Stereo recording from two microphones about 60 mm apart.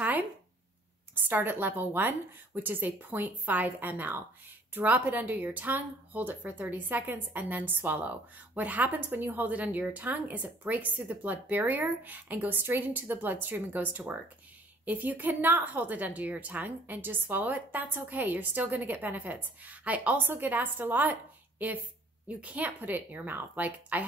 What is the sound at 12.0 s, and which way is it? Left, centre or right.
A woman's voice, right.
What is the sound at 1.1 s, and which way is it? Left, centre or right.
A woman's voice, right.